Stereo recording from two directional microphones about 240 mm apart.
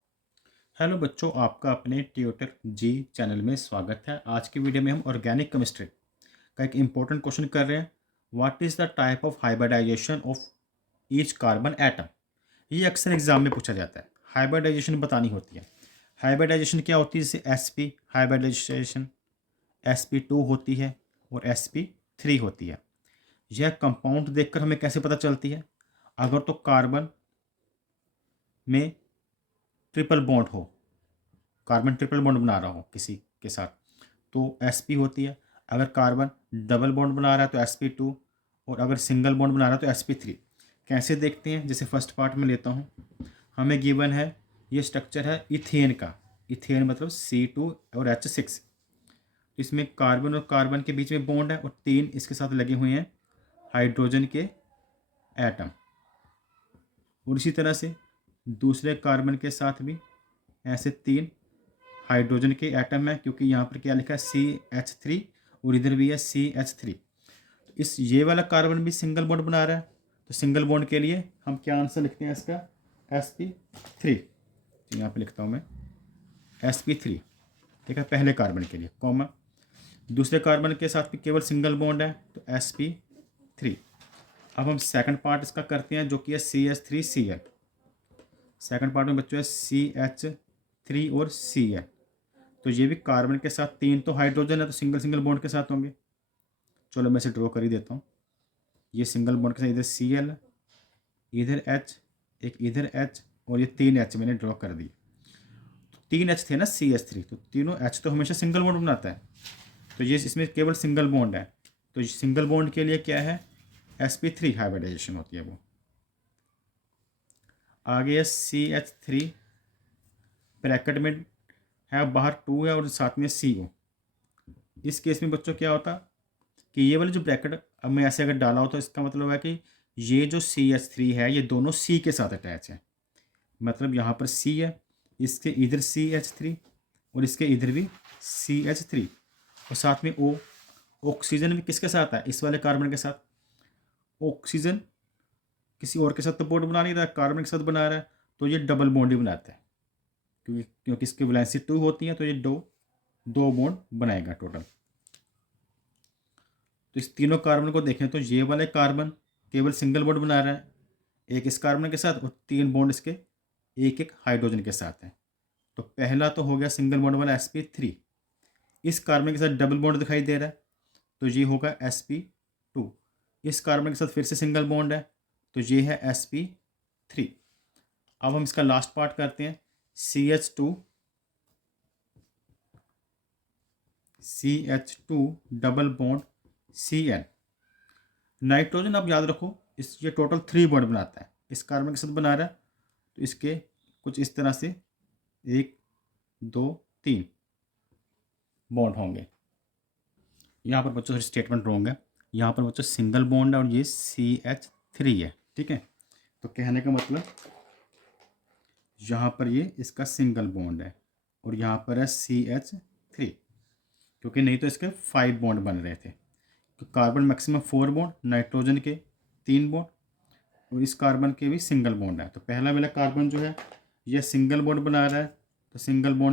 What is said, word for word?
Hello बच्चों, आपका अपने ट्यूटर जी चैनल में स्वागत है। आज की वीडियो में हम ऑर्गेनिक केमिस्ट्री का एक इम्पोर्टेंट क्वेश्चन कर रहे हैं। What is the type of hybridisation of each carbon atom. ये अक्सर एग्जाम में पूछा जाता है। हाइब्रिडाइजेशन बतानी होती है। हाइब्रिडाइजेशन क्या होती है? जैसे S P hybridisation S P to होती है और एस पी थ्री होती है। यह कंपाउंड देखकर हमें कैसे पता चलती है? अगर तो कार्बन में ट्रिपल बॉन्ड हो, कार्बन ट्रिपल बॉन्ड बना रहा हो किसी के साथ, तो एस पी होती है। अगर कार्बन डबल बॉन्ड बना रहा है तो एस पी टू, और अगर सिंगल बॉन्ड बना रहा है तो एस पी थ्री। कैसे देखते हैं? जैसे फर्स्ट पार्ट में लेता हूँ, हमें गिवन है ये स्ट्रक्चर है इथेन का। इथेन मतलब सी टू और एच सिक्स। इसमें कार्बन और कार्बन के बीच में बॉन्ड है और तीन इसके साथ लगे हुए हैं हाइड्रोजन के एटम। और इसी तरह से दूसरे कार्बन के साथ भी ऐसे तीन हाइड्रोजन के एटम है, क्योंकि यहाँ पर क्या लिखा है सी एच थ्री और इधर भी है सी एच थ्री। तो इस ये वाला कार्बन भी सिंगल बॉन्ड बना रहा है, तो सिंगल बॉन्ड के लिए हम क्या आंसर लिखते हैं इसका? S P three. तो यहाँ पे लिखता हूँ मैं एस पी थ्री, ठीक है, पहले कार्बन के लिए, कॉमा। दूसरे कार्बन के साथ भी केवल सिंगल बॉन्ड है तो एस पी थ्री। अब हम सेकंड पार्ट इसका करते हैं, जो कि है C H three C L. Second part में बच्चों है सी एच थ्री और सी एल। तो ये भी कार्बन के साथ तीन तो हाइड्रोजन है, तो सिंगल सिंगल बॉन्ड के साथ होंगे। चलो मैं इसे ड्रॉ कर ही देता हूँ। ये सिंगल बॉन्ड के साथ इधर सी एल, इधर एच, एक इधर एच, और ये तीन एच मैंने ड्रॉ कर दिए। तो तीन एच थे ना सी एच थ्री, तो तीनों एच तो हमेशा सिंगल बॉन्ड बनाता है, तो ये इसमें केवल सिंगल बॉन्ड है। तो सिंगल बॉन्ड के लिए क्या है? एस पी थ्री हाइब्रिडाइजेशन होती है वो। आगे है सी एच थ्री, ब्रैकेट में है, बाहर टू है और साथ में सी ओ। इस केस में बच्चों क्या होता कि ये वाले जो ब्रैकेट अब मैं ऐसे अगर डाला हो तो इसका मतलब है कि ये जो सी एच थ्री है ये दोनों सी के साथ अटैच है। मतलब यहाँ पर सी है, इसके इधर सी एच थ्री और इसके इधर भी सी एच थ्री, और साथ में ओ। ऑक्सीजन भी किसके साथ है? इस वाले कार्बन के साथ। ऑक्सीजन किसी और के साथ तो बॉन्ड बना नहीं रहा, कार्बन के साथ बना रहा है, तो ये डबल बॉन्ड ही बनाता है, क्योंकि क्योंकि इसकी वैलेंसी टू होती है, तो ये दो दो बॉन्ड बनाएगा टोटल। तो इस तीनों कार्बन को देखें तो ये वाले कार्बन केवल सिंगल बॉन्ड बना रहा है, एक इस कार्बन के साथ, और तीन बॉन्ड इसके एक एक हाइड्रोजन के साथ है। तो पहला तो हो गया सिंगल बॉन्ड वाला एस पी थ्री। इस कार्बन के साथ डबल बॉन्ड दिखाई दे रहा है, तो ये होगा एस पी टू। इस कार्बन के साथ फिर से सिंगल बॉन्ड है, तो ये है एस पी थ्री। अब हम इसका लास्ट पार्ट करते हैं, C H two, C H two double bond C N. Nitrogen आप याद रखो, इस ये टोटल थ्री बॉन्ड बनाता है। इस कार्बन के साथ बना रहा है, तो इसके कुछ इस तरह से एक दो तीन बॉन्ड होंगे। यहाँ पर बच्चों स्टेटमेंट रॉन्ग है, यहाँ पर बच्चों सिंगल बॉन्ड है और ये सी एच थ्री है, ठीक है। तो कहने का मतलब यहाँ पर ये इसका सिंगल बॉन्ड है और यहाँ पर है सी एच थ्री, क्योंकि नहीं तो इसके फाइव बॉन्ड बन रहे थे। तो carbon maximum four bond, nitrogen के तीन बॉन्ड, और इस कार्बन के भी सिंगल बॉन्ड है। तो पहला वाला कार्बन जो है ये सिंगल बॉन्ड बना रहा है, तो सिंगल बॉन्ड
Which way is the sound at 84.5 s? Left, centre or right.
Left.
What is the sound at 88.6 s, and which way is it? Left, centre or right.
Speech, left.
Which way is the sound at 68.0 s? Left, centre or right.
Left.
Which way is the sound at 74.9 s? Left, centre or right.
Left.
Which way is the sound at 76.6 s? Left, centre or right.
Left.